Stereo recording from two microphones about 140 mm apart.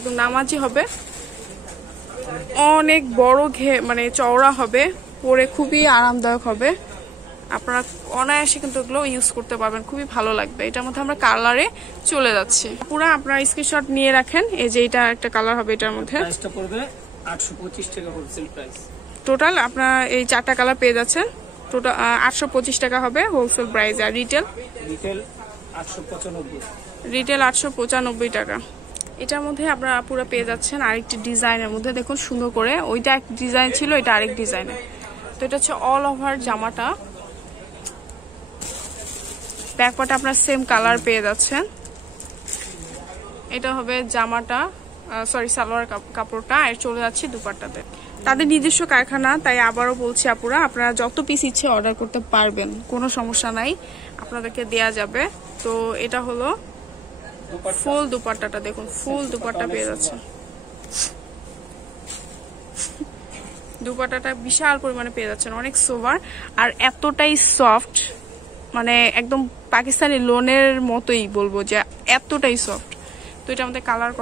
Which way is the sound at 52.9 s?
15° left (ahead or behind).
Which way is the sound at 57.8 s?
Centre (ahead or behind).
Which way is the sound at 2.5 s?
5° right (ahead or behind).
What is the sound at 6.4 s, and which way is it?
Speech, 10° left (ahead or behind).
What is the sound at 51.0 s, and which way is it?
Speech, 40° left (ahead or behind).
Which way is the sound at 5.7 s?
30° left (ahead or behind).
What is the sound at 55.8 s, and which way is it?
Speech, centre (ahead or behind).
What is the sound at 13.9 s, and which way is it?
Speech, 10° left (ahead or behind).